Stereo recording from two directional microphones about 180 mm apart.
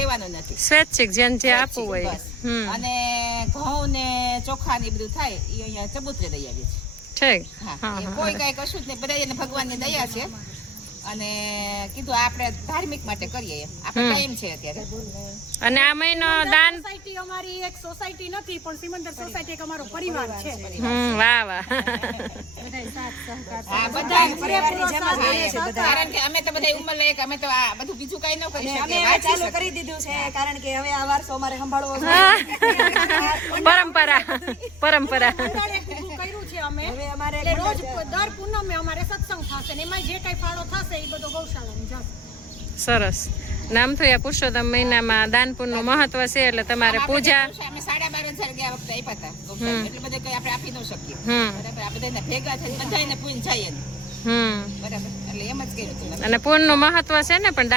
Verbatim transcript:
લેવાનું નથી, સ્વૈચ્છિક જેને જે આપવું હોય. અને ઘઉં ને ચોખા ને બધું થાય એ અહીંયા ચબુતરે દઈ આવી છે. કોઈ કઈ કશું જ નહીં, બધા ભગવાનની દયા છે. અને કીધું આપણે ધાર્મિક માટે કરીએ, આપણે ટાઈમ છે અત્યારે. અને આ મહિનો દાન સોસાયટી અમારી એક સોસાયટી નથી પણ સિમંદર સોસાયટી એક અમારો પરિવાર છે. હમ વાહ વાહ. બધાય સાથ સહકાર. હા બધાય પરિવારની જેમ જ રહે છે બધા. કારણ કે અમે તો બધા ઉંમર લઈએ કે અમે તો આ બધું બીજું કઈ ન કરી શકીએ. અમે ચાલુ કરી દીધું છે કારણ કે હવે આ વારસો અમારે સંભાળવો છે. પરંપરા પરંપરા કર્યું છે અમે. હવે અમારે રોજ દર પૂનમે અમારે સત્સંગ થશે ને એમાં જે કઈ ફાળો થશે એ બધો ગૌશાળામાં જશે. સરસ. નામ તો આ પુરુષોત્તમ મહિનામાં દાન પુણ્ય નું મહત્વ છે એટલે તમારે પૂજા અમે સાડા બાર હજાર ગયા વખતે આપ્યા હતા ગૌશાળા, એટલે બધે કઈ આપણે આપી ન શકીએ. બરાબર, આ બધાને ભેગા થઈને બધાને પૂન જાય. હમ બરાબર, એટલે એમ જ કર્યું હતું. અને પુણ્ય નું મહત્વ છે ને પણ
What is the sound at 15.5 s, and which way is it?
A woman's voice, 10° left (ahead or behind).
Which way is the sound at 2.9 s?
30° left (ahead or behind).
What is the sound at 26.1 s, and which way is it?
A woman's voice, 30° left (ahead or behind).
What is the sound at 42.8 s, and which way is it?
Speech, 10° left (ahead or behind).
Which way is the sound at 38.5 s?
25° left (ahead or behind).